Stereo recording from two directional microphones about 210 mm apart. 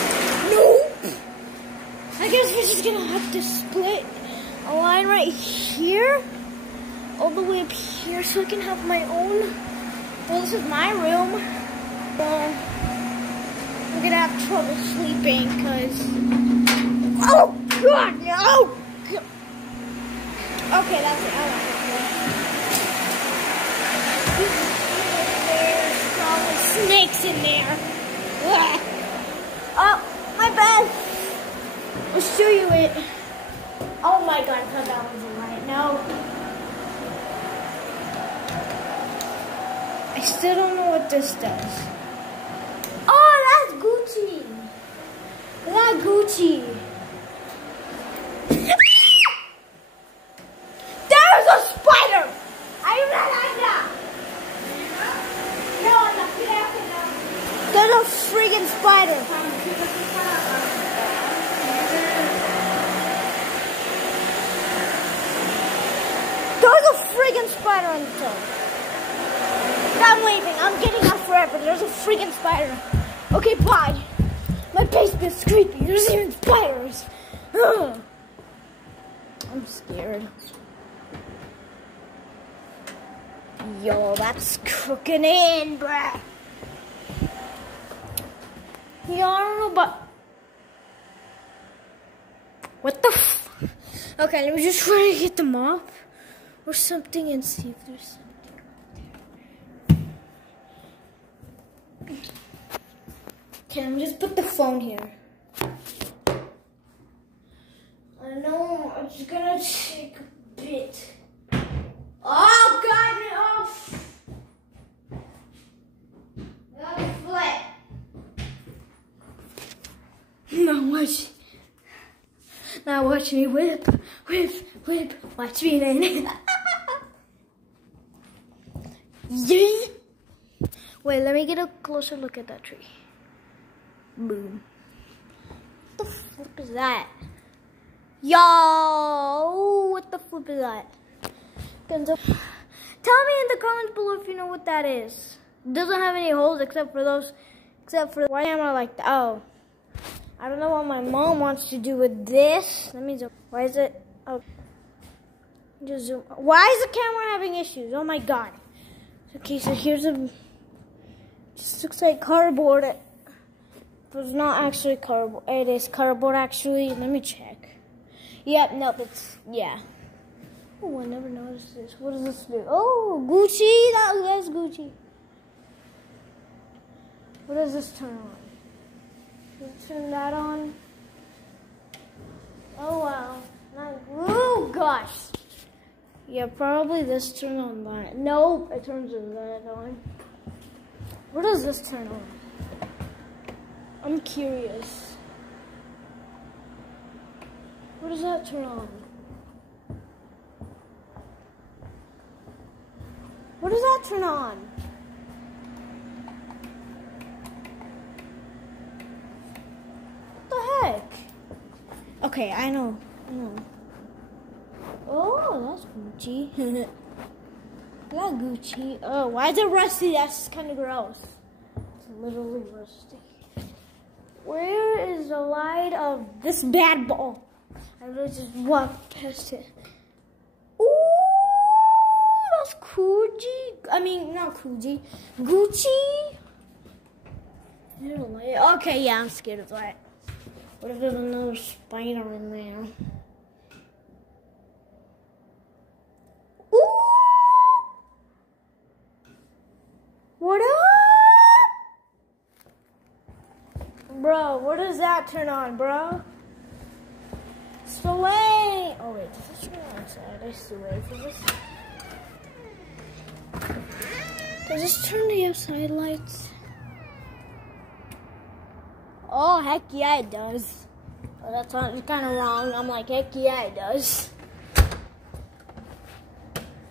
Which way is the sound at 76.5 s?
30° right (ahead or behind).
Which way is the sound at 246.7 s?
20° right (ahead or behind).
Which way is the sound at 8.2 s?
10° right (ahead or behind).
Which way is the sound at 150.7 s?
25° right (ahead or behind).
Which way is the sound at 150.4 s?
Centre (ahead or behind).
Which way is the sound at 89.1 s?
10° right (ahead or behind).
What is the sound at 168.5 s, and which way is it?
A woman's voice, 20° right (ahead or behind).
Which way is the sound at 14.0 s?
15° right (ahead or behind).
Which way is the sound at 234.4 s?
55° right (ahead or behind).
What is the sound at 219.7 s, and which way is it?
A woman's voice, 40° right (ahead or behind).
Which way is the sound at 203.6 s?
15° right (ahead or behind).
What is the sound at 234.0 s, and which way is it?
Speech, 35° right (ahead or behind).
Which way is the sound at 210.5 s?
Centre (ahead or behind).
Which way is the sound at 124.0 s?
5° right (ahead or behind).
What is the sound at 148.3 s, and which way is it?
A woman's voice, centre (ahead or behind).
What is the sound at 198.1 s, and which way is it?
A woman's voice, 20° right (ahead or behind).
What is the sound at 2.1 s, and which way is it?
A woman's voice, 35° right (ahead or behind).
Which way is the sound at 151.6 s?
5° right (ahead or behind).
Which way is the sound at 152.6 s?
20° right (ahead or behind).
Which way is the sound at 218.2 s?
25° right (ahead or behind).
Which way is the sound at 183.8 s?
15° left (ahead or behind).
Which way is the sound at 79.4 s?
10° right (ahead or behind).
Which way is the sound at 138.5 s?
Centre (ahead or behind).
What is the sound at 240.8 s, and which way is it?
Speech, 35° right (ahead or behind).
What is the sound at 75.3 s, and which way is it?
A woman's voice, 35° right (ahead or behind).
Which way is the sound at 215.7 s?
40° right (ahead or behind).